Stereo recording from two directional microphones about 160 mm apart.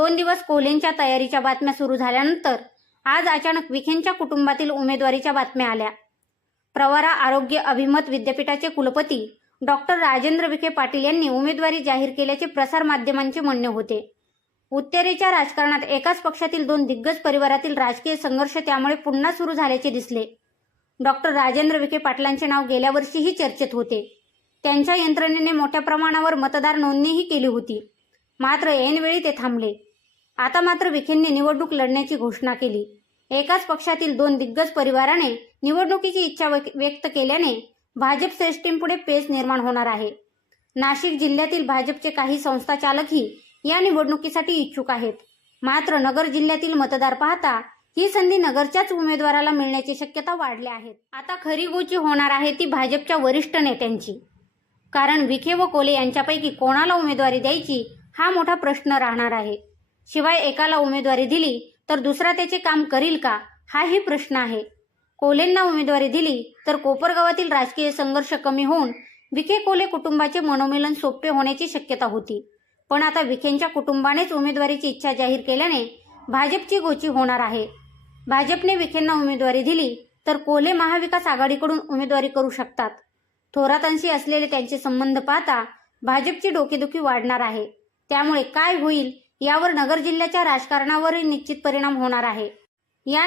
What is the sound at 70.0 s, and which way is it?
A woman's voice, 10° left (ahead or behind).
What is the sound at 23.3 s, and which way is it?
A woman's voice, 15° left (ahead or behind).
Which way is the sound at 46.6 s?
20° left (ahead or behind).